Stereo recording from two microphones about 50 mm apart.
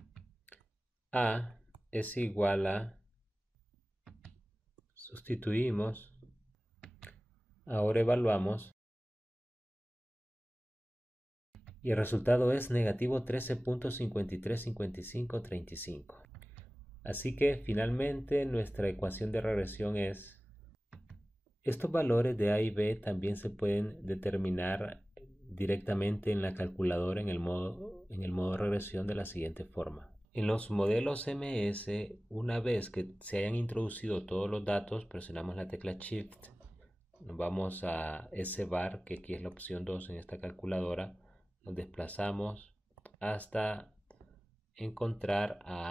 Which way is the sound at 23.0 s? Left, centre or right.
Left.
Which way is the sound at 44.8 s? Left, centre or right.
Centre.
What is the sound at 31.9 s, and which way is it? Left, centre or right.
Speech, centre.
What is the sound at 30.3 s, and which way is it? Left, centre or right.
Speech, centre.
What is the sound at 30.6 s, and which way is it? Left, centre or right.
Speech, left.